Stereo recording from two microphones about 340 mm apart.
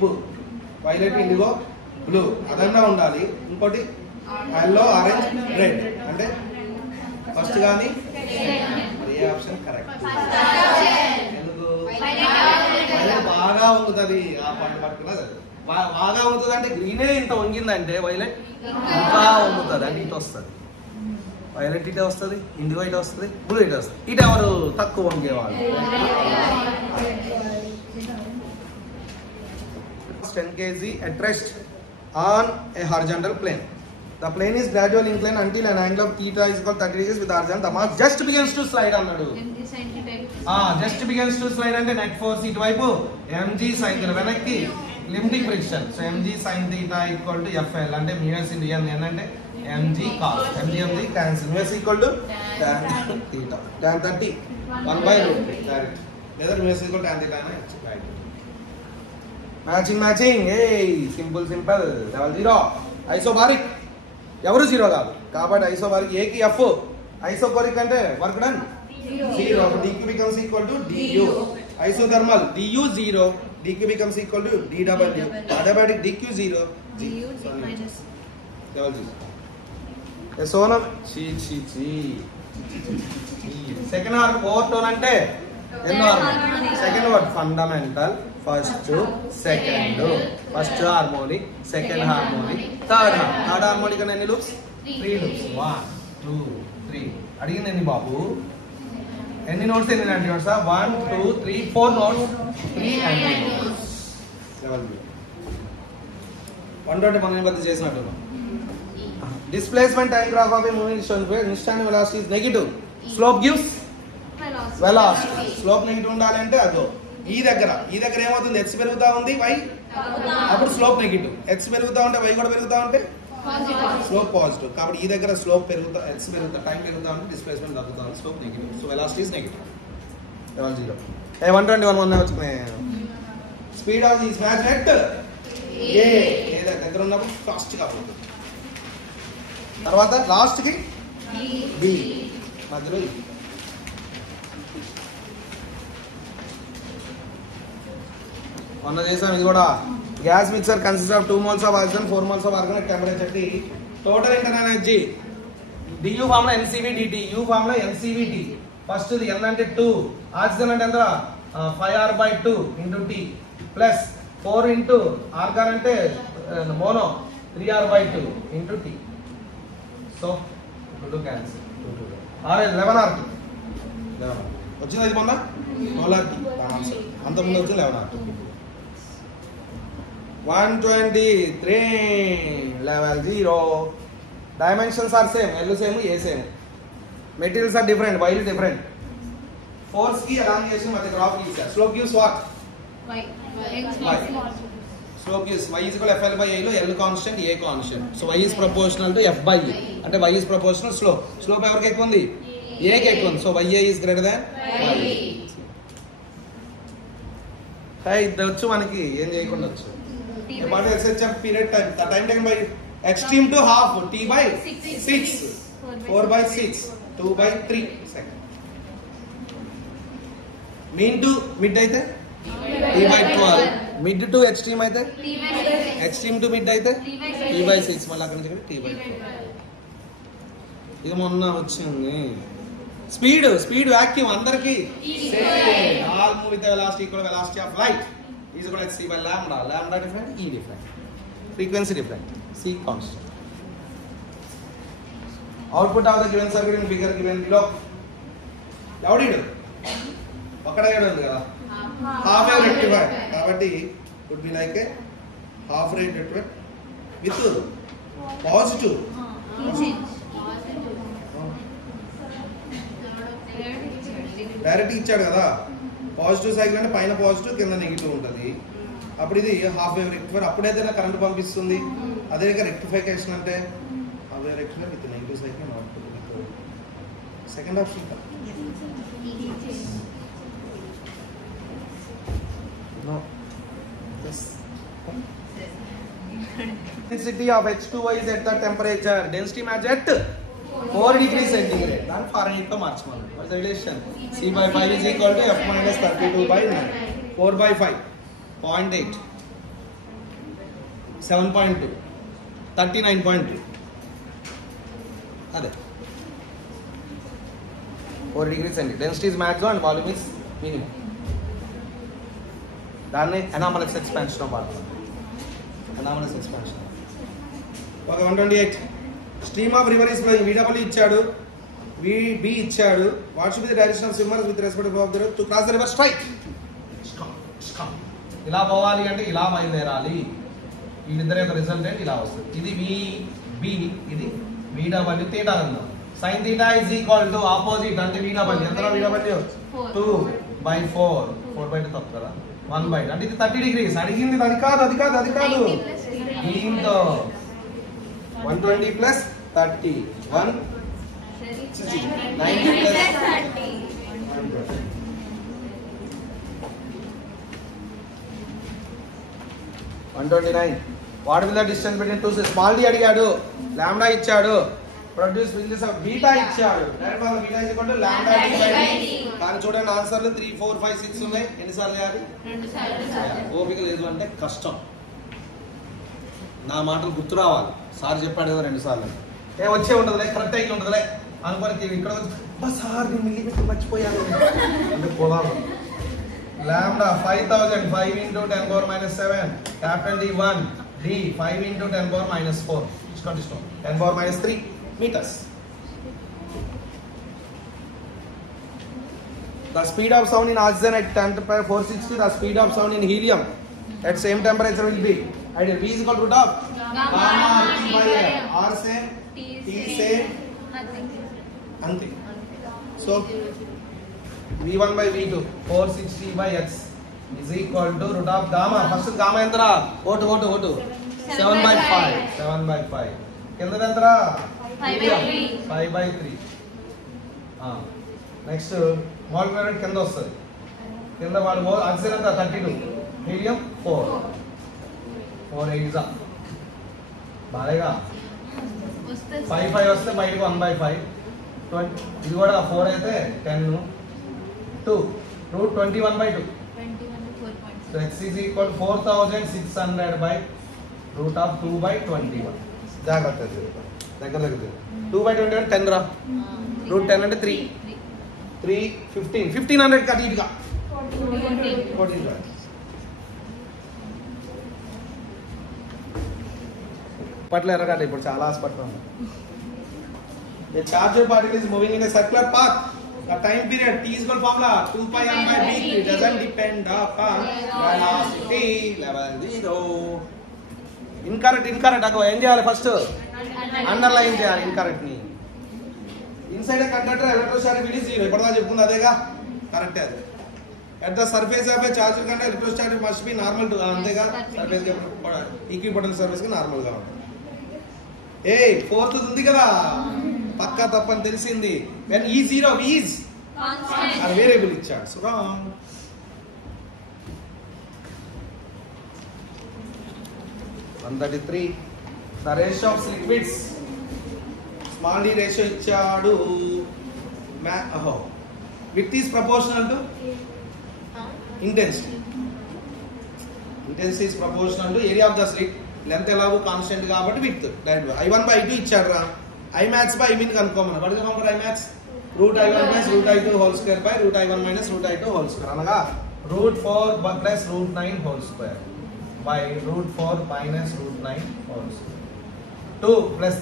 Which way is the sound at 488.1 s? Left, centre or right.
Left.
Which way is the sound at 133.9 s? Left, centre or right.
Left.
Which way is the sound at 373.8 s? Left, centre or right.
Centre.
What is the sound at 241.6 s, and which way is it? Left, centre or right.
A man's voice, centre.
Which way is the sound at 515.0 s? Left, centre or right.
Left.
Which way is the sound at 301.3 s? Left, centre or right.
Left.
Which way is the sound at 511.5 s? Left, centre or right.
Centre.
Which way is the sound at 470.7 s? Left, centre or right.
Left.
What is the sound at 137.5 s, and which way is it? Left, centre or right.
A man's voice, left.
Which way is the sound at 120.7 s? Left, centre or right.
Left.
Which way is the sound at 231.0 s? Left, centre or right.
Centre.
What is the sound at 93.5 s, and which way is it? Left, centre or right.
A man's voice, centre.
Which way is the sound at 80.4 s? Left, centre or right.
Centre.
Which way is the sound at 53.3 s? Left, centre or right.
Centre.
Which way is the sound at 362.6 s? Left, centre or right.
Centre.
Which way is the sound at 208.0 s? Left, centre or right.
Centre.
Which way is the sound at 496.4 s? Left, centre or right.
Left.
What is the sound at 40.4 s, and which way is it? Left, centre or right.
Speech, centre.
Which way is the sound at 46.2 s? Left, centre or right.
Centre.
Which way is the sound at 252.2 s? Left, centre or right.
Left.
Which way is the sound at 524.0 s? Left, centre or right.
Left.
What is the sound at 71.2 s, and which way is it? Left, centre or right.
A man's voice, left.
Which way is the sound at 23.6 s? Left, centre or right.
Centre.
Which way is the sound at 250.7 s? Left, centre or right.
Left.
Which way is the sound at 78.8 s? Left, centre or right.
Left.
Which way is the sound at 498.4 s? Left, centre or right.
Left.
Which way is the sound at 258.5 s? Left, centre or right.
Left.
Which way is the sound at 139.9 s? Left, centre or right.
Centre.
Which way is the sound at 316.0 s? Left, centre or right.
Left.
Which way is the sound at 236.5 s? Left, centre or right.
Left.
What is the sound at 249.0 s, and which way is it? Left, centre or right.
A man's voice, left.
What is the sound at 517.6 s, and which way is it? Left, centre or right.
A man's voice, left.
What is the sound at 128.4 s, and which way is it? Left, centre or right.
A man's voice, left.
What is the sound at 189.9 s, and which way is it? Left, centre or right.
A man's voice, centre.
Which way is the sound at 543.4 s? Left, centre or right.
Centre.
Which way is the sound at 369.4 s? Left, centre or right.
Centre.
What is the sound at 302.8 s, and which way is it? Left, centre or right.
Speech, centre.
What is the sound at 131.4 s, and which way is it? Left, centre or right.
A man's voice, centre.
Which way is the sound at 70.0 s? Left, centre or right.
Left.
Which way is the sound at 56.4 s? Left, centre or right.
Left.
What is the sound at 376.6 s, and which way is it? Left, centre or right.
A man's voice, centre.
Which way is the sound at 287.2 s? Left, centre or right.
Centre.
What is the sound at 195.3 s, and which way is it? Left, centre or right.
A man's voice, left.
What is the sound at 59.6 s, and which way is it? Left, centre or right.
Speech, centre.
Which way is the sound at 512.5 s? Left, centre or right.
Centre.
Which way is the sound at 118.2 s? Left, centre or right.
Left.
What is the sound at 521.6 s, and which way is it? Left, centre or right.
A man's voice, left.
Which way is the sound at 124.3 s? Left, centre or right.
Left.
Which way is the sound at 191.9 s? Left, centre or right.
Left.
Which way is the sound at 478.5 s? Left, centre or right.
Left.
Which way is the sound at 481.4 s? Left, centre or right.
Centre.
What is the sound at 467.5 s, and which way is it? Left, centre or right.
A woman's voice, centre.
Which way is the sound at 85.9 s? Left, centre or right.
Centre.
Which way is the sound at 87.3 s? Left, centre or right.
Centre.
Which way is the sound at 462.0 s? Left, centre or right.
Left.